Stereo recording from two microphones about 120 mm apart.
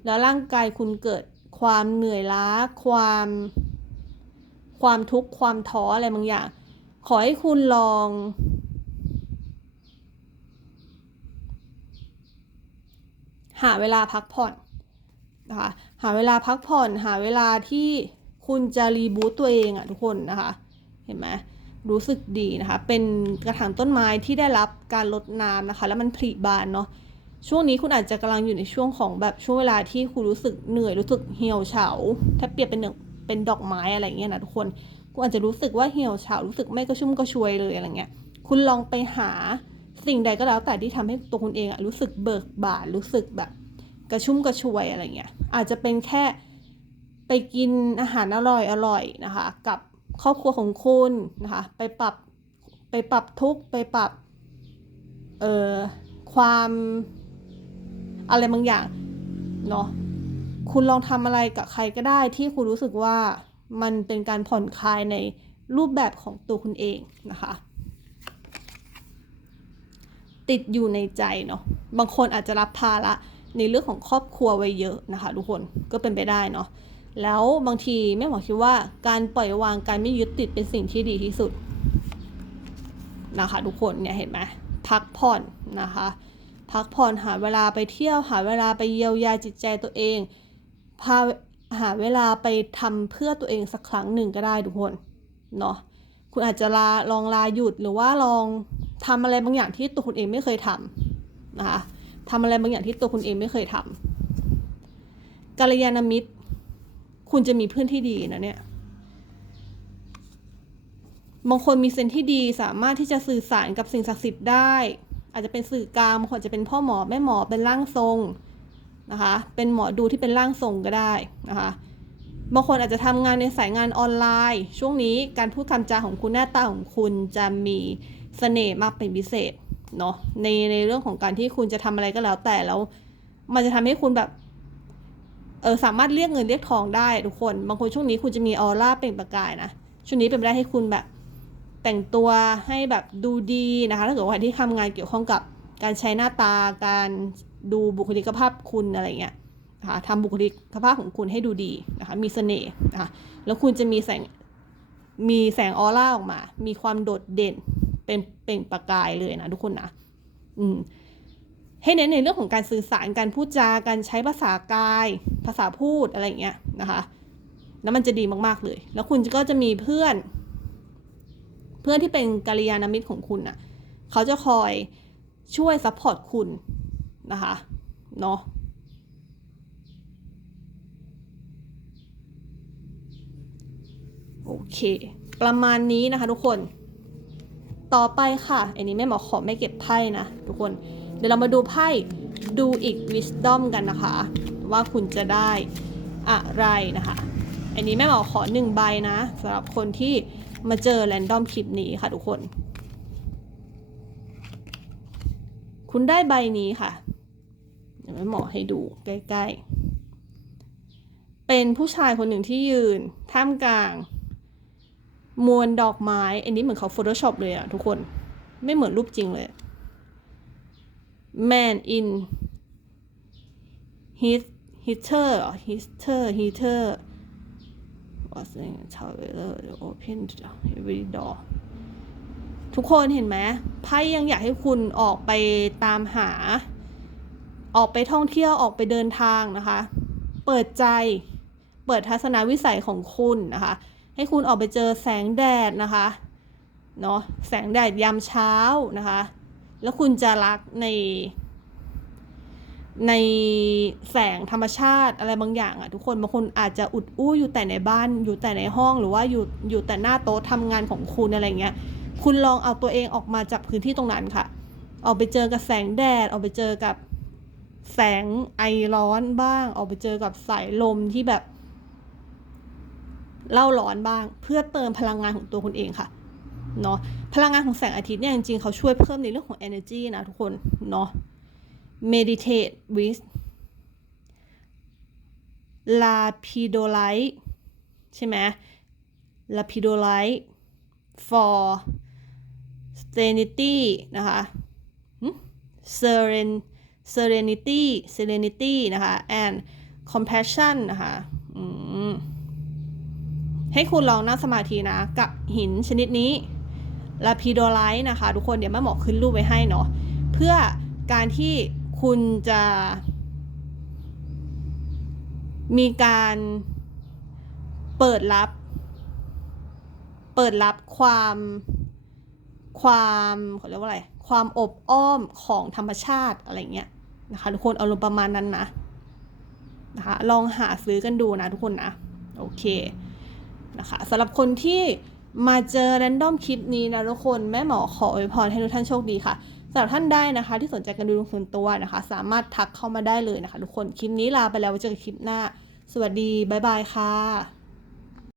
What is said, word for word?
แล้วร่างกายคุณเกิดความเหนื่อยล้าความความทุกข์ความท้ออะไรบางอย่างขอให้คุณลองหาเวลาพักผ่อนนะคะหาเวลาพักผ่อนหาเวลาที่คุณจะรีบูตตัวเองอะทุกคนนะคะเห็นไหมรู้สึกดีนะคะเป็นกระถางต้นไม้ที่ได้รับการรดน้ำนะคะแล้วมันผลิบานเนาะช่วงนี้คุณอาจจะกำลังอยู่ในช่วงของแบบช่วงเวลาที่คุณรู้สึกเหนื่อยรู้สึกเหี่ยวเฉาถ้าเปรียบเป็นเป็นดอกไม้อะไรเงี้ยนะทุกคนคุณอาจจะรู้สึกว่าเหี่ยวเฉารู้สึกไม่กระชุ่มกระชวยเลยอะไรเงี้ยคุณลองไปหาสิ่งใดก็แล้วแต่ที่ทำให้ตัวคุณเองอะรู้สึกเบิกบานรู้สึกแบบกระชุ่มกระชวยอะไรเงี้ยอาจจะเป็นแค่ไปกินอาหารอร่อยอร่อยนะคะกับครอบครัวของคุณนะคะไปปรับไปปรับทุกข์ไปปรับเอ่อความอะไรบางอย่างเนาะคุณลองทำอะไรกับใครก็ได้ที่คุณรู้สึกว่ามันเป็นการผ่อนคลายในรูปแบบของตัวคุณเองนะคะติดอยู่ในใจเนาะบางคนอาจจะรับภาระในเรื่องของครอบครัวไว้เยอะนะคะทุกคนก็เป็นไปได้เนาะแล้วบางทีแม่หมอคิดว่าการปล่อยวางการไม่ยึดติดเป็นสิ่งที่ดีที่สุดนะคะทุกคนเนี่ยเห็นไหมพักผ่อนนะคะพักผ่อนหาเวลาไปเที่ยวหาเวลาไปเยียวยาจิตใจตัวเองพาหาเวลาไปทำเพื่อตัวเองสักครั้งหนึ่งก็ได้ทุกคนเนาะคุณอาจจะลาลองลาหยุดหรือว่าลองทำอะไรบางอย่างที่ตัวคุณเองไม่เคยทำนะคะทำอะไรบางอย่างที่ตัวคุณเองไม่เคยทำกัลยาณมิตรคุณจะมีเพื่อนที่ดีนะเนี่ยบางคนมีเซนส์ที่ดีสามารถที่จะสื่อสารกับสิ่งศักดิ์สิทธิ์ได้อาจจะเป็นสื่อกลางบางคนจะเป็นพ่อหมอแม่หมอเป็นร่างทรงนะคะเป็นหมอดูที่เป็นร่างทรงก็ได้นะคะบางคนอาจจะทำงานในสายงานออนไลน์ช่วงนี้การพูดคำจาของคุณหน้าตาของคุณจะมีเสน่ห์มากเป็นพิเศษเนาะในในเรื่องของการที่คุณจะทำอะไรก็แล้วแต่แล้วมันจะทำให้คุณแบบเออสามารถเรียกเงินเรียกทองได้ทุกคนบางคนช่วงนี้คุณจะมีออร่าเปล่งประกายนะช่วงนี้เป็นไปได้ให้คุณแบบแต่งตัวให้แบบดูดีนะคะถ้าเกิดว่าที่ทำงานเกี่ยวข้องกับการใช้หน้าตาการดูบุคลิกภาพคุณอะไรเงี้ยนะคะทำบุคลิกภาพของคุณให้ดูดีนะคะมีเสน่ห์นะคะแล้วคุณจะมีแสงมีแสงออร่าออกมามีความโดดเด่นเป็นเปล่งประกายเลยนะทุกคนนะอืมให้เน้นในเรื่องของการสื่อสารการพูดจาการใช้ภาษากายภาษาพูดอะไรอย่างเงี้ยนะคะแล้วมันจะดีมากๆเลยแล้วคุณก็จะมีเพื่อนเพื่อนที่เป็นกัลยาณมิตรของคุณน่ะเขาจะคอยช่วยซัพพอร์ตคุณนะคะเนาะ โอเคประมาณนี้นะคะทุกคนต่อไปค่ะอันนี้แม่หมอขอไม่เก็บไพ่นะทุกคนเดี๋ยวเรามาดูไพ่ดูอีก Wisdom กันนะคะว่าคุณจะได้อะไรนะคะอันนี้แม่หมอขอหนึ่งใบนะสำหรับคนที่มาเจอแรนดอมคลิปนี้ค่ะทุกคนคุณได้ใบนี้ค่ะเดี๋ยวแม่หมอให้ดูใกล้ๆเป็นผู้ชายคนหนึ่งที่ยืนท่ามกลางมวลดอกไม้อันนี้เหมือนเขา Photoshop เลยอะทุกคนไม่เหมือนรูปจริงเลย Man in his heater heater heater was in traveler open every door ทุกคนเห็นไหมไพ่ยังอยากให้คุณออกไปตามหาออกไปท่องเที่ยวออกไปเดินทางนะคะเปิดใจเปิดทัศนวิสัยของคุณนะคะให้คุณออกไปเจอแสงแดดนะคะเนาะแสงแดดยามเช้านะคะแล้วคุณจะรักในในแสงธรรมชาติอะไรบางอย่างอ่ะทุกคนบางคนอาจจะอุดอู้อยู่แต่ในบ้านอยู่แต่ในห้องหรือว่าอยู่อยู่แต่หน้าโต๊ะทำงานของคุณอะไรเงี้ยคุณลองเอาตัวเองออกมาจากพื้นที่ตรงนั้นค่ะออกไปเจอกับแสงแดดออกไปเจอกับแสงไอร้อนบ้างออกไปเจอกับสายลมที่แบบเล่าร้อนบ้างเพื่อเติมพลังงานของตัวคุณเองค่ะเนาะพลังงานของแสงอาทิตย์เนี่ยจริงๆเขาช่วยเพิ่มในเรื่องของ energy นะทุกคนเนาะ meditate with lapidolite ใช่ไหม lapidolite for serenity นะคะ seren serenity serenity นะคะ and compassion นะคะอืมให้คุณลองนั่งสมาธินะกับหินชนิดนี้ลาพิโดไลท์นะคะทุกคนเดี๋ยวแม่หมอขึ้นรูปไว้ให้เนาะเพื่อการที่คุณจะมีการเปิดรับเปิดรับความความเขาเรียกว่าอะไรความอบอ้อมของธรรมชาติอะไรเงี้ยนะคะทุกคนเอาลงประมาณนั้นนะนะคะลองหาซื้อกันดูนะทุกคนนะโอเคนะคะสำหรับคนที่มาเจอแรนดอมคลิปนี้นะทุกคนแม่หมอขออวยพรให้ทุกท่านโชคดีค่ะสำหรับท่านได้นะคะที่สนใจการดูดวงส่วนตัวนะคะสามารถทักเข้ามาได้เลยนะคะทุกคนคลิปนี้ลาไปแล้วไว้เจอกันคลิปหน้าสวัสดีบ๊ายบายค่ะ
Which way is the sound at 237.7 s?
55° right (ahead or behind).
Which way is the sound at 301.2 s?
45° right (ahead or behind).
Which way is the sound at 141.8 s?
55° right (ahead or behind).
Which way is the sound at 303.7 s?
60° right (ahead or behind).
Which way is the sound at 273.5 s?
60° right (ahead or behind).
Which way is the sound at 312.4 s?
65° right (ahead or behind).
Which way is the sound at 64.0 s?
45° right (ahead or behind).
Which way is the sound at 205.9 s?
55° right (ahead or behind).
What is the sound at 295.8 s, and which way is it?
A woman's voice, 65° right (ahead or behind).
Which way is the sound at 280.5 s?
50° right (ahead or behind).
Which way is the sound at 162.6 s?
55° right (ahead or behind).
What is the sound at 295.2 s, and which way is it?
Speech, 45° right (ahead or behind).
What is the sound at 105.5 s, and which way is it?
A woman's voice, 55° right (ahead or behind).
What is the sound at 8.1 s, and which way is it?
Speech, 30° right (ahead or behind).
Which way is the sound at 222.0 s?
40° right (ahead or behind).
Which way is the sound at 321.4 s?
30° right (ahead or behind).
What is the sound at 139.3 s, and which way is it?
A woman's voice, 60° right (ahead or behind).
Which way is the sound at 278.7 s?
65° right (ahead or behind).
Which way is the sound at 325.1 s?
50° right (ahead or behind).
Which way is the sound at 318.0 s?
55° right (ahead or behind).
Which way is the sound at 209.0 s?
50° right (ahead or behind).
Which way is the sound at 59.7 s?
45° right (ahead or behind).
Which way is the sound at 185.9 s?
55° right (ahead or behind).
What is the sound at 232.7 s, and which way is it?
A woman's voice, 55° right (ahead or behind).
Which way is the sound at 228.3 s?
60° right (ahead or behind).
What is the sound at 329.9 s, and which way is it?
A woman's voice, 65° right (ahead or behind).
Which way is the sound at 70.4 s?
50° right (ahead or behind).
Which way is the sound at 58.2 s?
45° right (ahead or behind).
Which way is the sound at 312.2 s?
40° right (ahead or behind).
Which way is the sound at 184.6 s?
60° right (ahead or behind).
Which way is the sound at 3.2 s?
35° right (ahead or behind).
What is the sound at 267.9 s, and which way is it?
A woman's voice, 70° right (ahead or behind).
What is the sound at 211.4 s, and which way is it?
A woman's voice, 55° right (ahead or behind).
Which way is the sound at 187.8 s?
45° right (ahead or behind).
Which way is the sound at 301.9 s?
40° right (ahead or behind).